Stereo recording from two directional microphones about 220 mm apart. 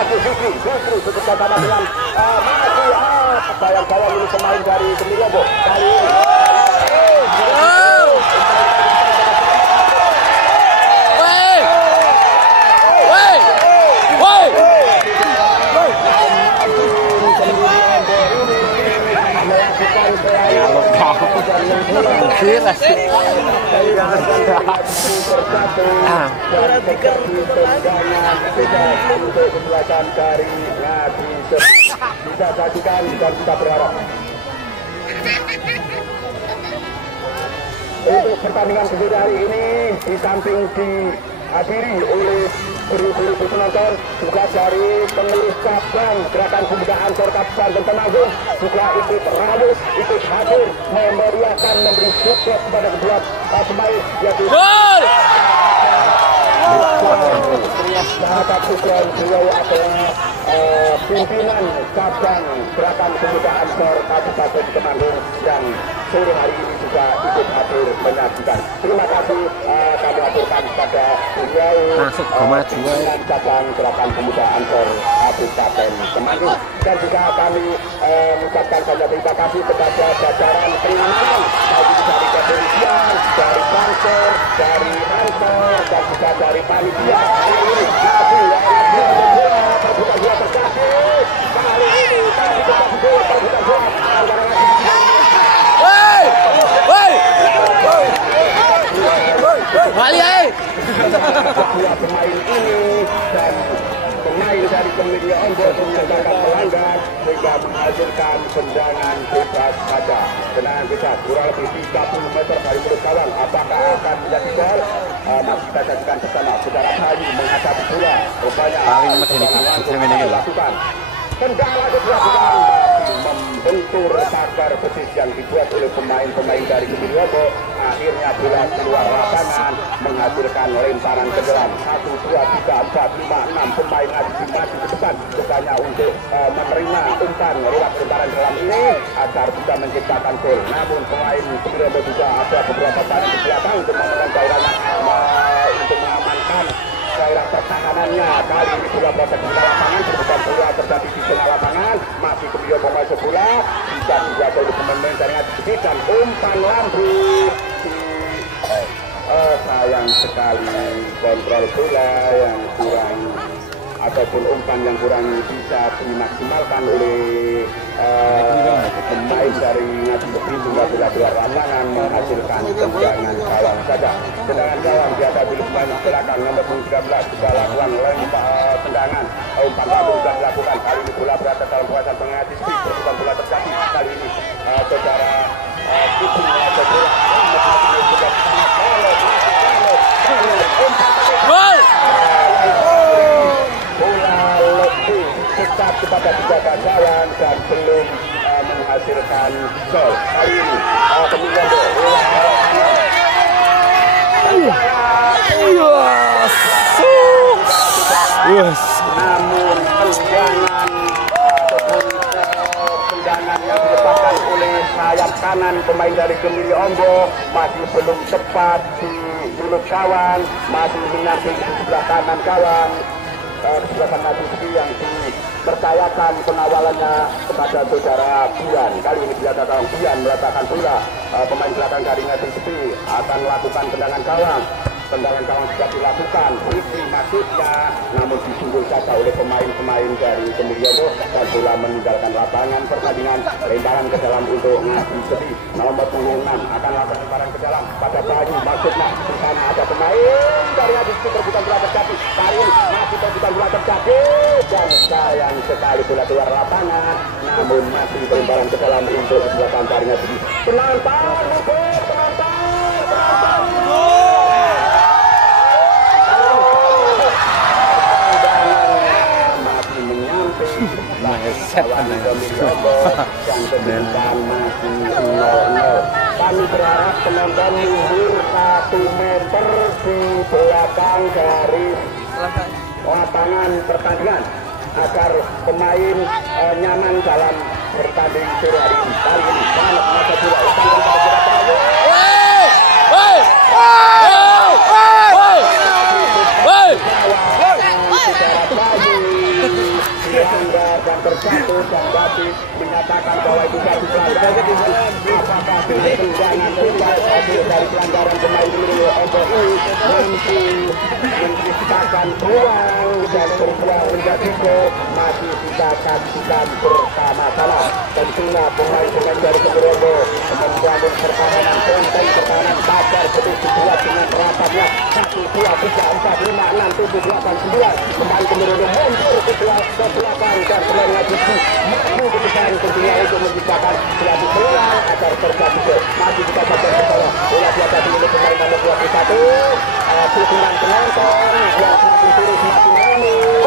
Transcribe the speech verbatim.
Justru bersama dengan masih bayang-bayang ini pemain dari Gemirobo kali ini. Bisa sajikan dan kita berharap untuk pertandingan sore hari ini di samping dihadiri oleh beribu-ribu penonton juga dari pengurus cabang Gerakan Pemuda Ansor Kabupaten Temanggung juga ikut rawuh, ikut hadir memeriahkan, memberi support kepada kedua pemain yaitu sahabat Sukron. Beliau adalah uh, pimpinan cabang Gerakan Pemuda Ansor Kabupaten Temanggung dan sore hari ini juga ikut hadir menyaksikan. Terima kasih uh, kami aturkan kepada beliau uh, pimpinan cabang Gerakan Pemuda Ansor Kabupaten Temanggung dan juga kami uh, mengucapkan banyak terima kasih kepada jajaran pengamanan baik dari kepolisian, dari Pansor, dari Ansor dan juga dari panitia. Hari ini masih ya terbuka dua terjadi kali ini kami juga berdua terbuka dua antara woi woi woi woi dua pemain ini dan pemain dari Kemedia Ombok menyatakan melanggar sehingga menghasilkan tendangan bebas saja. Tendangan bebas kurang lebih tiga puluh meter dari mulut gawang. Apakah akan menjadi gol? Uh, mari kita saksikan bersama. Saudara Bayu menghadapi bola. Rupanya lakukan tendangan dilakukan membentur pagar betis yang dibuat oleh pemain-pemain dari Kemedia Ombok. Akhirnya bola keluar lapangan menghasilkan lemparan ke dalam. Satu, dua, tiga, empat, lima, enam pemain maju maju ke depan bukannya untuk uh, menerima umpan lewat lemparan dalam ini agar bisa menciptakan gol. Namun pemain Kemedia Ombok juga ada beberapa pemain di belakang untuk menekan cairannya uh, untuk mengamankan daerah pertahanannya. Kali ini bola berada di tengah lapangan, terbuka bola terjadi di tengah lapangan, masih Kemedia Ombok masuk bola bisa dijaga oleh pemain jaringan sedikit dan umpan lambung. Oh, sayang sekali kontrol bola yang kurang ataupun umpan yang kurang bisa dimaksimalkan oleh uh, pemain dari Ngadi Besi hingga bola keluar lapangan menghasilkan tendangan gawang saja. Tendangan gawang dihadapi pemain belakang nomor tiga belas juga lakukan lempar tendangan umpan lambung sudah dilakukan. Kali ini bola berada dalam kawasan pengatis terbuka bola terjadi kali ini uh, saudara kepada penjaga gawang dan belum uh, menghasilkan gol kali ini. Uh, kemudian yes, yes. Namun tendangan ataupun tendangan yang dilepaskan oleh sayap kanan pemain dari Gemini Ombo masih belum tepat di mulut gawang, masih menyamping di sebelah kanan gawang. Kebijakan Nabi yang dipercayakan pengawalannya kepada saudara Bian. Kali ini biasa gawang Bian meletakkan bola. Uh, pemain belakang dari Nabi akan melakukan tendangan gawang. Tendangan gawang sudah dilakukan. Riki maksudnya, namun disungguh saja oleh pemain-pemain dari Kemudiano dan bola meninggalkan lapangan pertandingan. Lemparan ke dalam untuk Nabi Seti. Nomor puluh enam akan lakukan lemparan ke dalam pada Bayu. Maksudnya di sana ada pemain dari Nabi Seti terbuka bola terjadi. Kali ini masih terbuka bola terjadi dan sayang sekali bola keluar lapangan. Namun masih lemparan ke dalam untuk dilakukan dari Nabi. Penonton, penonton, penonton. Kami berharap penonton mundur satu meter di belakang garis lapangan pertandingan agar pemain uh, nyaman dalam bertanding sore hari ini. Kali ini sangat masa bola. Dan terjatuh dan David menyatakan bahwa itu satu pelanggaran. Apakah tendangan bebas hasil dari pelanggaran pemain Gemini Ombo ini mampu menciptakan peluang dan berpeluang menjadi gol? Masih kita saksikan bersama-sama. Tentunya pemain-pemain dari Gemini Ombo membangun pertahanan benteng, pertahanan pagar betul dibuat dengan rapatnya satu, dua, tiga, empat, lima, enam, tujuh, delapan, sembilan. Pemain Gemini Ombo mundur ke belakang dan pemain Nabi mampu kebesaran tentunya untuk menciptakan suatu peluang agar terjadi gol. Masih kita baca bersama bola biasa dulu pemain nomor dua puluh satu. Dukungan penonton yang semakin turun semakin ramai.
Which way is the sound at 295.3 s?
25° left (ahead or behind).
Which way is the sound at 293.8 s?
Centre (ahead or behind).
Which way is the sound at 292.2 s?
20° left (ahead or behind).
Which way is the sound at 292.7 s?
35° left (ahead or behind).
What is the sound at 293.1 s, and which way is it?
Basketball bounce, 20° left (ahead or behind).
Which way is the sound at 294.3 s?
20° left (ahead or behind).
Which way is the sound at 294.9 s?
Centre (ahead or behind).